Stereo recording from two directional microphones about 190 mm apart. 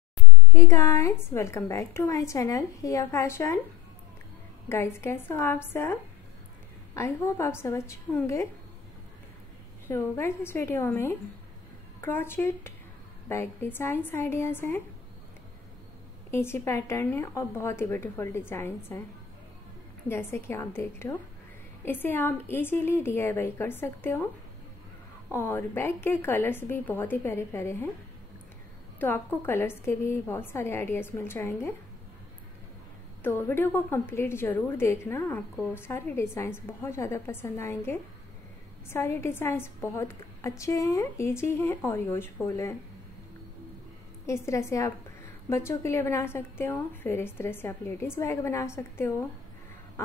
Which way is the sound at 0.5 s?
15° left (ahead or behind).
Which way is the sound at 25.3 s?
10° left (ahead or behind).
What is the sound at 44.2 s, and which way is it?
A woman's voice, 15° left (ahead or behind).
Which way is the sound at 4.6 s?
15° left (ahead or behind).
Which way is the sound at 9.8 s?
15° left (ahead or behind).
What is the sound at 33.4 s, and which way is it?
A woman's voice, 10° left (ahead or behind).